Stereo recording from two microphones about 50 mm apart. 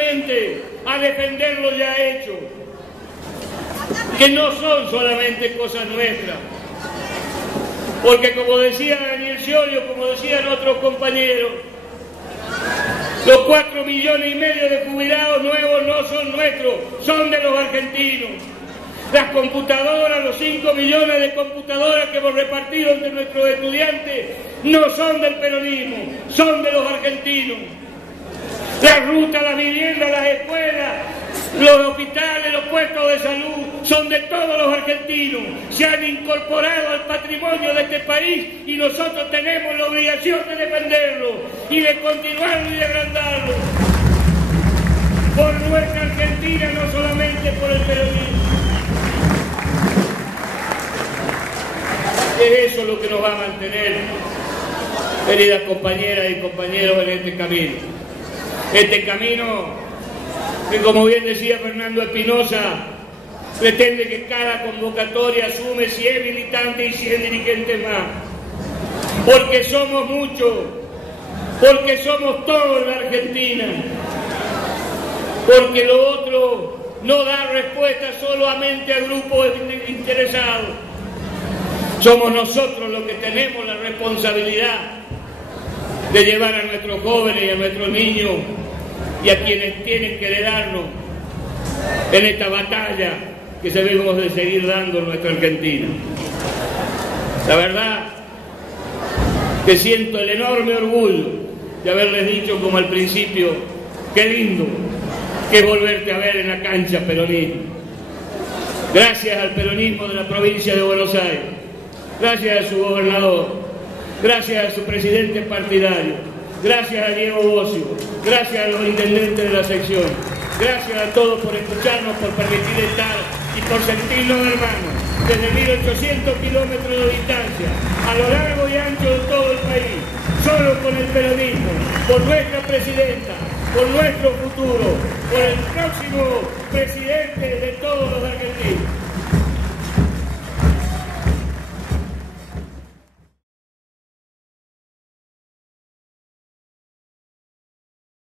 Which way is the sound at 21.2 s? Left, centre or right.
Left.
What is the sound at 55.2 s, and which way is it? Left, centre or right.
A man's voice, left.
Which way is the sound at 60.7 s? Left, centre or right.
Left.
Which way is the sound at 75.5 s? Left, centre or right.
Left.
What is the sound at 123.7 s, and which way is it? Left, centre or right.
A man's voice, left.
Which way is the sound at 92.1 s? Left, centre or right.
Left.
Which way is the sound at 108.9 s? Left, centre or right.
Left.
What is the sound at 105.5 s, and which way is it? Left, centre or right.
A man's voice, left.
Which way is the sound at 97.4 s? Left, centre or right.
Left.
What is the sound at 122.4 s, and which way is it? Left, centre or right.
Music, left.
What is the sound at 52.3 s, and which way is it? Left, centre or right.
Speech, left.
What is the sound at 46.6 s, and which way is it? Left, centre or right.
Music, left.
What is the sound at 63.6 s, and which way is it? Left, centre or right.
A man's voice, left.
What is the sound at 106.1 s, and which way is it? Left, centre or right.
A man's voice, left.